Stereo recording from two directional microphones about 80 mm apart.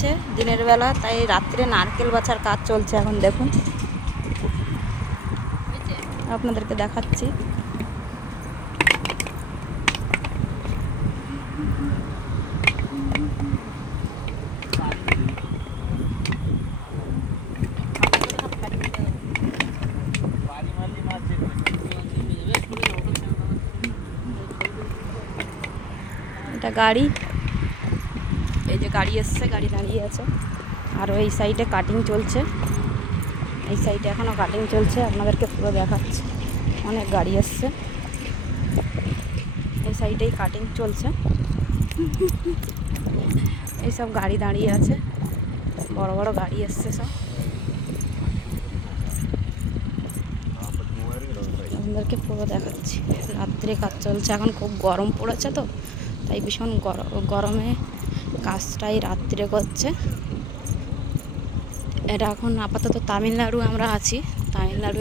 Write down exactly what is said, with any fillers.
দিনের বেলা, তাই রাত্রে নারকেল বাছার কাজ চলছে এখন। দেখুন আপনাদেরকে দেখাচ্ছি। এটা গাড়ি, এই যে গাড়ি এসছে, গাড়ি দাঁড়িয়ে আছে। আর ওই সাইডে কাটিং চলছে, এই সাইডে এখনও কাটিং চলছে, আপনাদেরকে পুরো দেখাচ্ছি। অনেক গাড়ি এসছে, এই সাইডেই কাটিং চলছে। এইসব গাড়ি দাঁড়িয়ে আছে, বড় বড় গাড়ি এসছে সব। আপনাদেরকে পুরো দেখাচ্ছি। রাত্রে কাজ চলছে, এখন খুব গরম পড়েছে তো, তাই ভীষণ গরমে কাজটাই রাত্রে করছে। এটা এখন আপাতত তামিলনাড়ু আমরা আছি, তামিলনাড়ু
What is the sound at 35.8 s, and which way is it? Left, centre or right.
Speech, left.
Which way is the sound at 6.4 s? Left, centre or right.
Centre.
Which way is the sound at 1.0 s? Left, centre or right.
Centre.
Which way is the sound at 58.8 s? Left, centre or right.
Centre.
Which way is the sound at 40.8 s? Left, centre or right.
Centre.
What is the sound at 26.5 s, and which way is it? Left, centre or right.
Speech, centre.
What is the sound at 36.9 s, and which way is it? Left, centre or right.
Speech, left.